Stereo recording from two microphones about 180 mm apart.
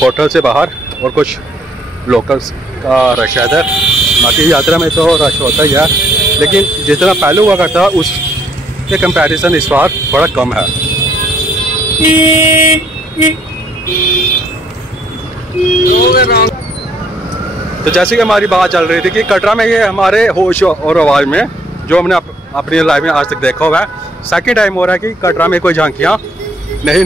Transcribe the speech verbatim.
Hotel से बाहर और कुछ लोकल्स का रश है इधर। बाकी यात्रा में तो रश होता ही है, लेकिन जितना पहले हुआ करता उसके कंपैरिजन इस बार बड़ा कम है। तो जैसे कि हमारी बात चल रही थी कि कटरा में ये हमारे होश और आवाज़ में जो हमने अप, अपनी लाइफ में आज तक देखा हुआ है, सेकंड टाइम हो रहा है कि कटरा में कोई झांकियाँ नहीं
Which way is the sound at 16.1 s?
60° left (ahead or behind).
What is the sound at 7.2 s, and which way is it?
Speech, 15° right (ahead or behind).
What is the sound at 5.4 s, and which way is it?
Speech, 15° right (ahead or behind).